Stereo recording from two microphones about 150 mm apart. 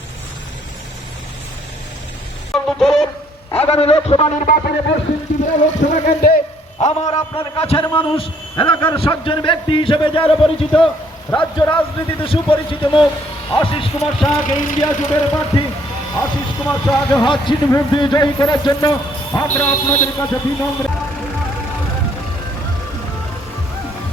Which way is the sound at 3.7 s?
40° left (ahead or behind).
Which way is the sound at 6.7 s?
50° left (ahead or behind).